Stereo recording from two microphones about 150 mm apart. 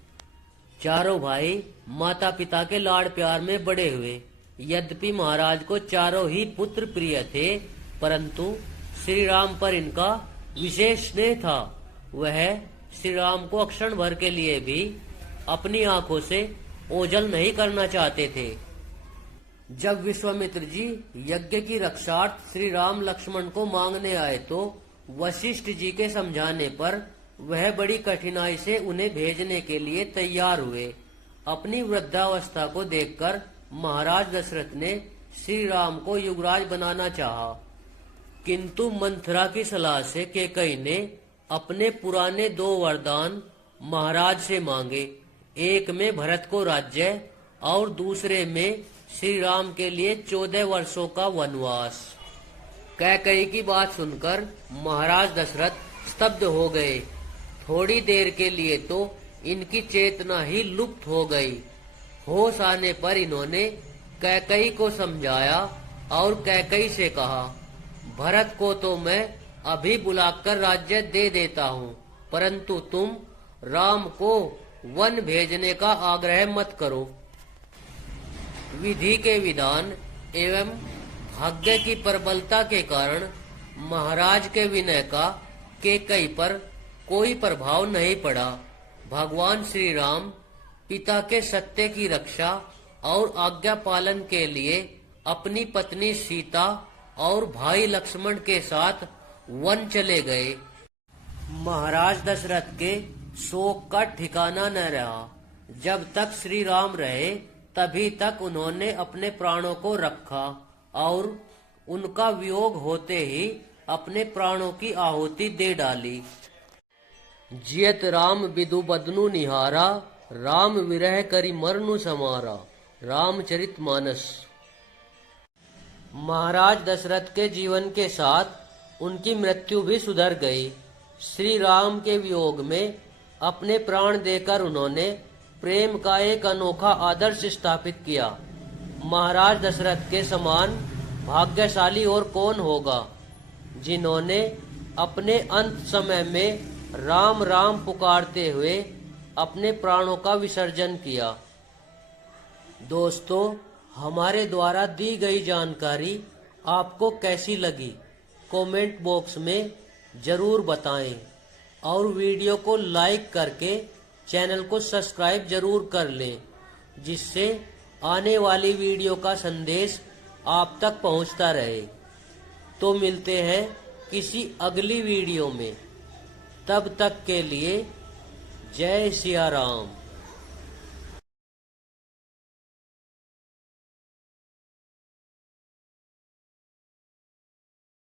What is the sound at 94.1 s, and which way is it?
A man's voice, 25° right (ahead or behind).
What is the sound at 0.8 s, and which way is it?
Speech, 15° right (ahead or behind).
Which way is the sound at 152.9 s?
15° right (ahead or behind).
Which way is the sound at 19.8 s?
20° right (ahead or behind).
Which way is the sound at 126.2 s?
15° right (ahead or behind).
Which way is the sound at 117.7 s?
15° right (ahead or behind).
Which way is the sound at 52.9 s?
20° right (ahead or behind).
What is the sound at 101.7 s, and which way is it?
A man's voice, 15° right (ahead or behind).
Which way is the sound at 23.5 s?
20° right (ahead or behind).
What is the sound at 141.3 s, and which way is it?
Speech, 10° right (ahead or behind).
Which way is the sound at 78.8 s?
20° right (ahead or behind).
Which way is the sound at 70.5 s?
20° right (ahead or behind).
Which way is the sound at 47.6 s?
15° right (ahead or behind).